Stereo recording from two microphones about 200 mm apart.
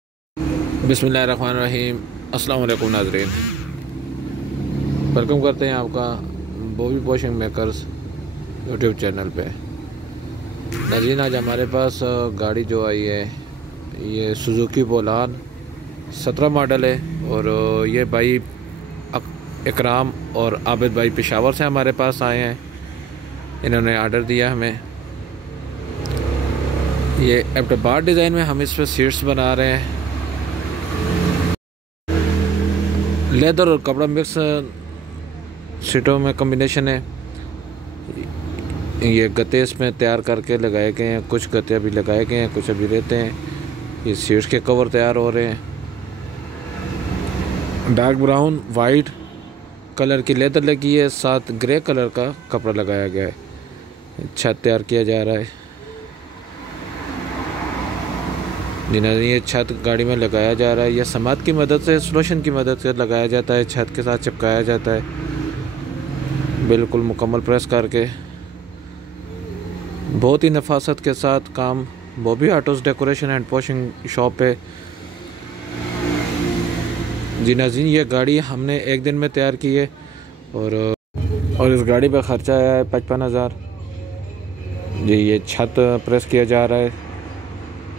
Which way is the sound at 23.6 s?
25° right (ahead or behind).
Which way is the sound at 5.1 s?
25° right (ahead or behind).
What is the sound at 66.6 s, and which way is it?
Speech, 20° right (ahead or behind).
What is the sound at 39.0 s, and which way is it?
Speech, 15° right (ahead or behind).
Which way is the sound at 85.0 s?
10° right (ahead or behind).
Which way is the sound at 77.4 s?
20° right (ahead or behind).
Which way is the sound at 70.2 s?
20° right (ahead or behind).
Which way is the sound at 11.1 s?
25° right (ahead or behind).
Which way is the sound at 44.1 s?
15° right (ahead or behind).